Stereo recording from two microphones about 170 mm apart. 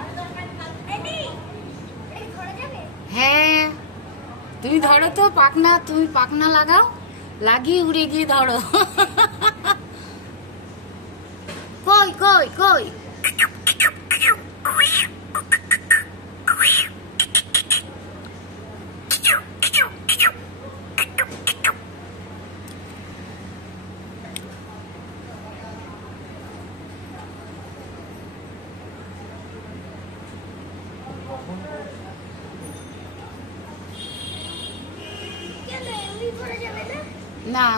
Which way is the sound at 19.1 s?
15° left (ahead or behind).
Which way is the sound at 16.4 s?
15° left (ahead or behind).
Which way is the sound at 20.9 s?
15° left (ahead or behind).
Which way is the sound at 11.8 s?
20° left (ahead or behind).